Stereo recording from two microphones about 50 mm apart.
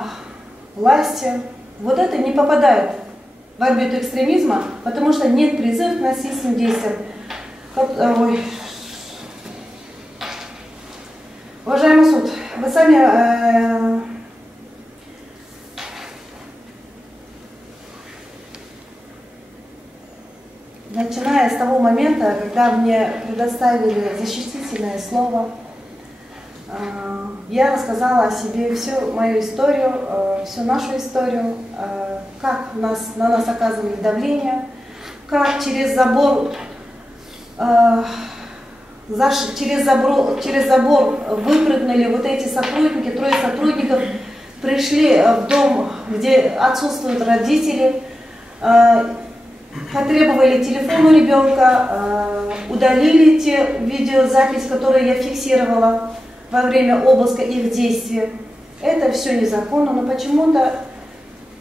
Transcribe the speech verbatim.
власти, вот это не попадает в орбиту экстремизма, потому что нет призыва к насильственным действиям. Ой. Уважаемый суд, вы сами э, начиная с того момента, когда мне предоставили защитительное слово, э, я рассказала о себе всю мою историю, э, всю нашу историю, э, как нас, на нас оказывали давление, как через забор э, Заш, через, забор, через забор выпрыгнули вот эти сотрудники, трое сотрудников, пришли в дом, где отсутствуют родители, э, потребовали телефон у ребенка, э, удалили те видеозапись, которые я фиксировала во время обыска их действий. Это все незаконно, но почему-то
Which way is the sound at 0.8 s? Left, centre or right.
Centre.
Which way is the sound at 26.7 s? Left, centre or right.
Centre.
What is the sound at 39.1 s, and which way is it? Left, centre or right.
A woman's voice, centre.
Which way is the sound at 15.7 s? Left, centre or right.
Centre.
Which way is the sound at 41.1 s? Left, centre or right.
Right.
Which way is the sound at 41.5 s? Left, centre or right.
Centre.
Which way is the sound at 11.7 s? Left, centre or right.
Centre.